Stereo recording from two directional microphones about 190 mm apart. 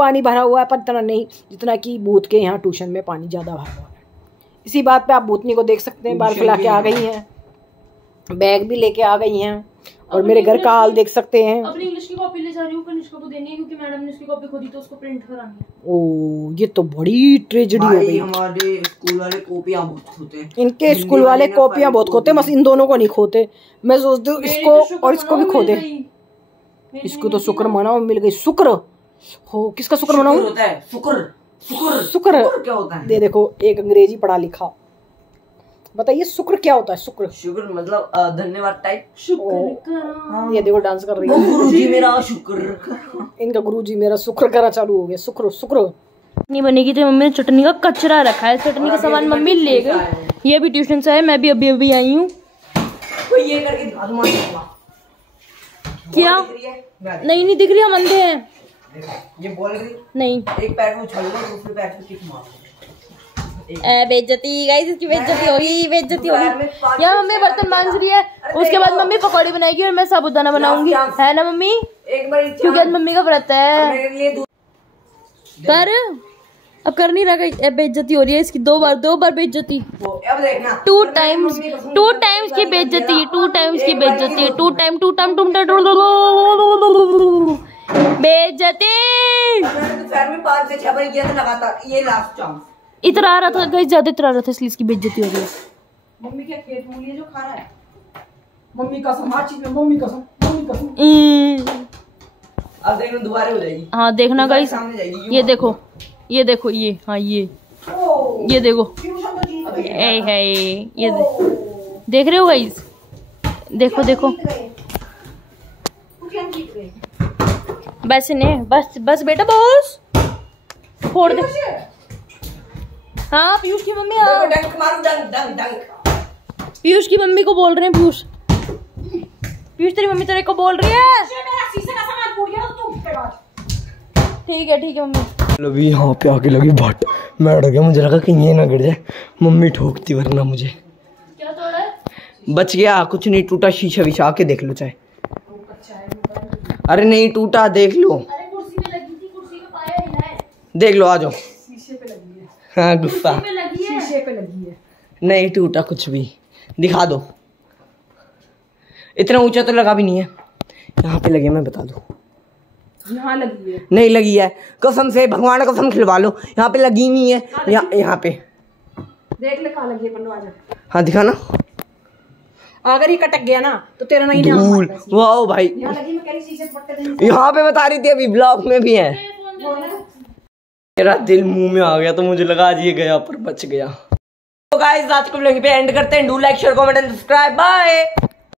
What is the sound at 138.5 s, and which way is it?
A woman's voice, 25° left (ahead or behind).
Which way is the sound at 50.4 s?
40° right (ahead or behind).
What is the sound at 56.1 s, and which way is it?
Speech, 15° right (ahead or behind).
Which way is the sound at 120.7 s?
5° right (ahead or behind).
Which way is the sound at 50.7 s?
15° right (ahead or behind).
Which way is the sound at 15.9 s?
5° right (ahead or behind).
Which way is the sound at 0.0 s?
5° right (ahead or behind).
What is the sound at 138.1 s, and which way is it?
A woman's voice, 5° left (ahead or behind).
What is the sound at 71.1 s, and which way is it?
A woman's voice, 15° left (ahead or behind).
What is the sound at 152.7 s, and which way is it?
Speech, centre (ahead or behind).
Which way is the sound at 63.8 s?
25° right (ahead or behind).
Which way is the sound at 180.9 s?
5° right (ahead or behind).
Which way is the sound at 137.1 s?
15° left (ahead or behind).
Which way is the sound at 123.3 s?
15° left (ahead or behind).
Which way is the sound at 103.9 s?
10° right (ahead or behind).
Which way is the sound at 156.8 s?
Centre (ahead or behind).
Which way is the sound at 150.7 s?
Centre (ahead or behind).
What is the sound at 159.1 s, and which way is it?
A woman's voice, 5° right (ahead or behind).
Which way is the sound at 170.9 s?
Centre (ahead or behind).